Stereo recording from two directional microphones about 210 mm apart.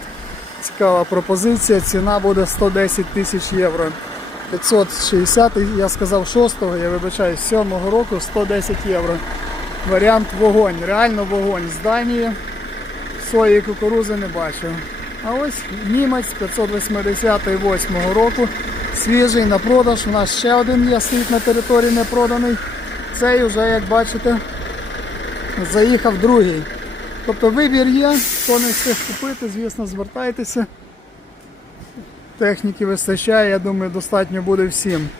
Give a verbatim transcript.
Цікава пропозиція, ціна буде сто десять тисяч євро. п'ятсот шістдесят, я сказав шостого, я вибачаю, сьомого року, сто десять євро. Варіант вогонь, реально вогонь. З Данії сої кукурузи не бачив. А ось німець п'ятсот вісімдесят восьмого року, свіжий на продаж. У нас ще один є, стоїть на території не проданий. Цей вже, як бачите, заїхав другий. Тобто вибір є, хто не встиг купити, звісно, звертайтеся. Техніки вистачає, я думаю, достатньо буде всім.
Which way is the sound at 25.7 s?
20° left (ahead or behind).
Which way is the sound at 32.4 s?
15° left (ahead or behind).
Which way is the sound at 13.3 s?
5° left (ahead or behind).